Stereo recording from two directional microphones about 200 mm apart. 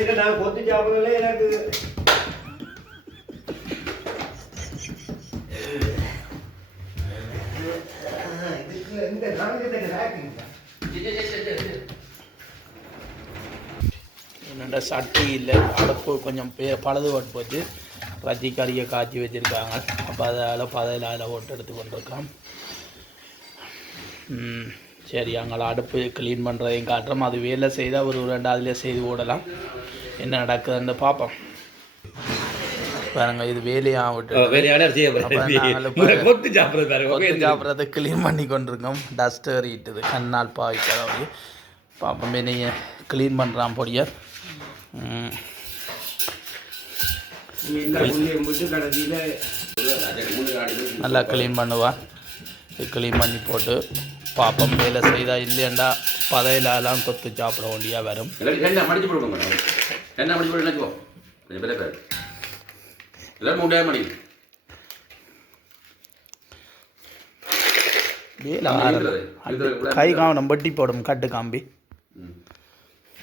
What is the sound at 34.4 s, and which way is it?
A man's voice, 45° left (ahead or behind).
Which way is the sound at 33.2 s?
Centre (ahead or behind).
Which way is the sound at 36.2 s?
45° left (ahead or behind).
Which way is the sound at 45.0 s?
10° left (ahead or behind).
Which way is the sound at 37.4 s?
Centre (ahead or behind).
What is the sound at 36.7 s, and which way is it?
Speech, 45° left (ahead or behind).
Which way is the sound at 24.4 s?
Centre (ahead or behind).